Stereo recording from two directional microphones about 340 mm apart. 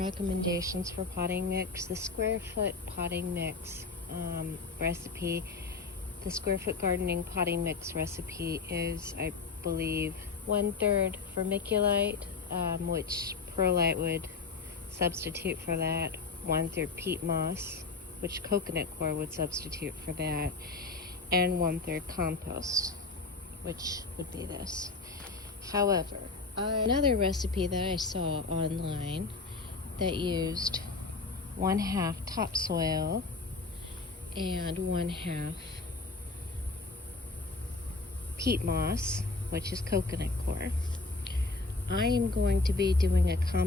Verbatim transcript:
Recommendations for potting mix. The square foot potting mix um, recipe. The square foot gardening potting mix recipe is, I believe, one third vermiculite, um, which perlite would substitute for that. One third peat moss, which coconut coir would substitute for that, and one third compost, which would be this. However, another recipe that I saw online that used one half topsoil and one half peat moss, which is coconut coir. I am going to be doing a combination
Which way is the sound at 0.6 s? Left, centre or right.
Centre.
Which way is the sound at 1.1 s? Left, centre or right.
Right.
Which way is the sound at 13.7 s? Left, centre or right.
Right.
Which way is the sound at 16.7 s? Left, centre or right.
Centre.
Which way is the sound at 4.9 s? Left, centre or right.
Centre.